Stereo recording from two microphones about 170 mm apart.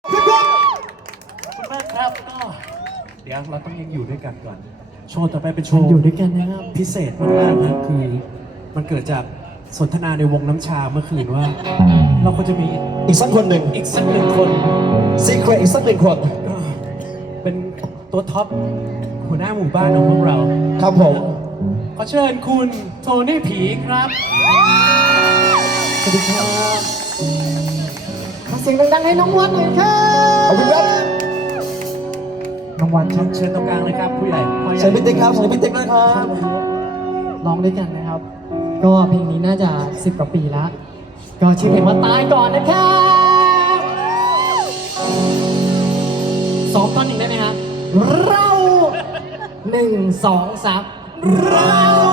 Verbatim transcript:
คุณแม่ครับก็เดี๋ยวเราต้องยังอยู่ด้วยกันก่อนโชว์ต่อไปเป็นโชว์อยู่ด้วยกันนะครับพิเศษมากๆนะคือมันเกิดจากสนทนาในวงน้ำชาเมื่อคืนว่าเราควรจะมีอีกสักคนหนึ่งอีกสักหนึ่งคนซีเครตอีกสักหนึ่งคนเป็นตัวท็อปหัวหน้าหมู่บ้านของพวกเราครับผมขอเชิญคุณโทนี่ผีครับสวัสดีครับขอเสียงดังๆให้น้องวัดหน่อยครับขอบคุณครับน้องวัดเชิญตรงกลางเลยครับผู้ใหญ่เชิญพี่ติ๊กครับเชิญพี่ติ๊กนะครับร้องด้วยกันนะครับก็เพลงนี้น่าจะสิบกว่าปีแล้วก็ชื่อเพลงว่าตายก่อนนะครับสองท่อนอีกได้ไหมครับเราหนึ่งสองสามเรา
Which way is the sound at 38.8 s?
25° right (ahead or behind).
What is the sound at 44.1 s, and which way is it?
Music, 25° right (ahead or behind).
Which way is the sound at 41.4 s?
25° right (ahead or behind).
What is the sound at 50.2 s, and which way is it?
Music, 25° right (ahead or behind).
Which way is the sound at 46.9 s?
30° right (ahead or behind).